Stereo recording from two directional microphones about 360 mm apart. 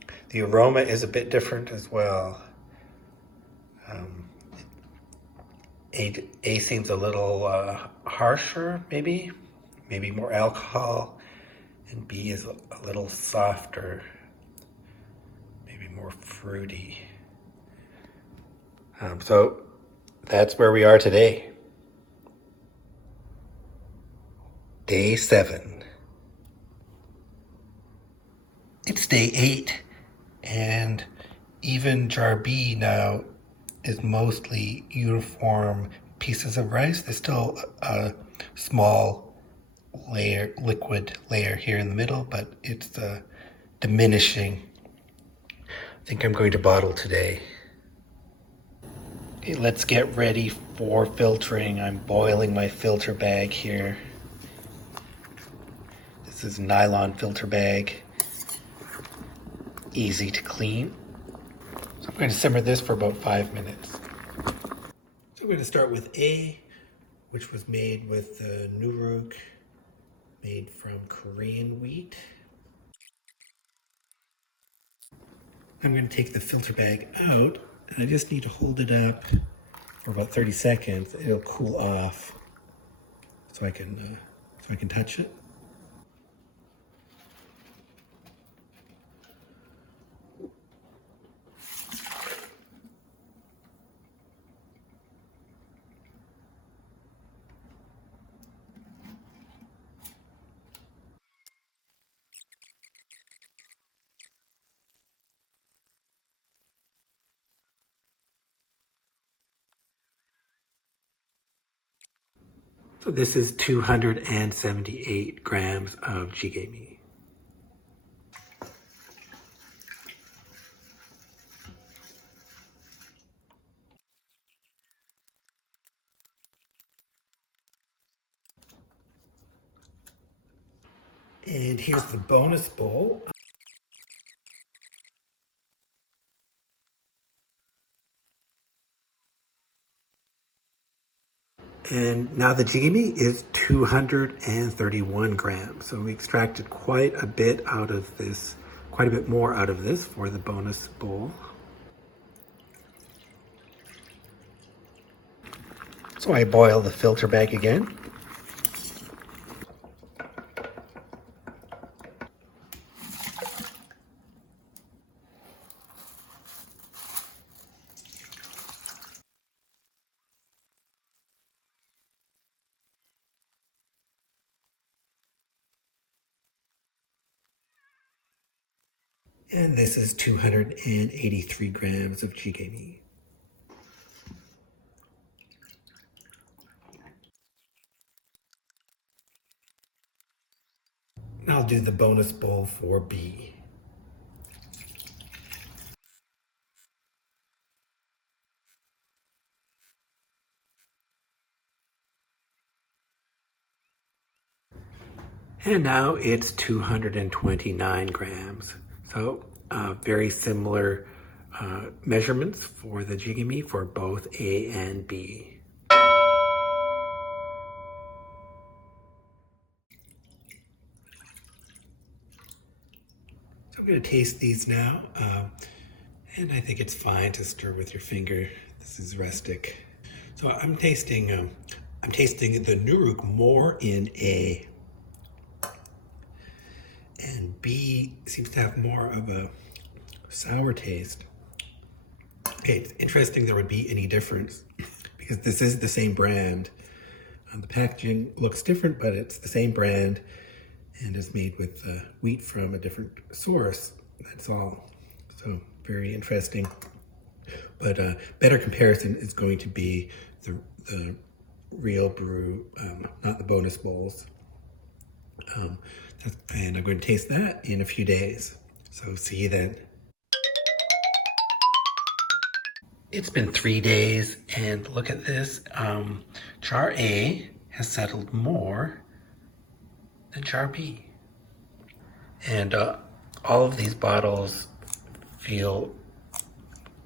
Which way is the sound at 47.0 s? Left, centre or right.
Centre.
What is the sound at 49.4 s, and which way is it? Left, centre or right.
Speech, centre.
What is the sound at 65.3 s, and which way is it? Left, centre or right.
Speech, centre.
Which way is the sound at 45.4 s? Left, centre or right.
Centre.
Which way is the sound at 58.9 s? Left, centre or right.
Centre.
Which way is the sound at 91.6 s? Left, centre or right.
Centre.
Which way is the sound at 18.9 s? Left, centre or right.
Centre.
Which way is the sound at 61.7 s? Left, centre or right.
Centre.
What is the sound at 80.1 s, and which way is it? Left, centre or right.
Speech, centre.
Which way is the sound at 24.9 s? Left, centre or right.
Centre.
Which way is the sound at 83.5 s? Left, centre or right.
Left.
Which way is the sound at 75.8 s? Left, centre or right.
Left.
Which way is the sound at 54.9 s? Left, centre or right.
Centre.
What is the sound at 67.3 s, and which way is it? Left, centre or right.
Mantra, left.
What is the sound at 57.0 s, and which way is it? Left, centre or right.
Speech, centre.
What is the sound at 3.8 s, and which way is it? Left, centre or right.
Speech, centre.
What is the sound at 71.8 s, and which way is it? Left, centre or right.
Speech, left.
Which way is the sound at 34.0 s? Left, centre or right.
Centre.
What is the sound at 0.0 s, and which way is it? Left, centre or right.
Speech, centre.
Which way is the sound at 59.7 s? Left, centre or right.
Centre.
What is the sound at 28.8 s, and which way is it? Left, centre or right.
Speech, centre.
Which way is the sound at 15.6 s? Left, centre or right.
Centre.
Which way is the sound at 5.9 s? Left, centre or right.
Centre.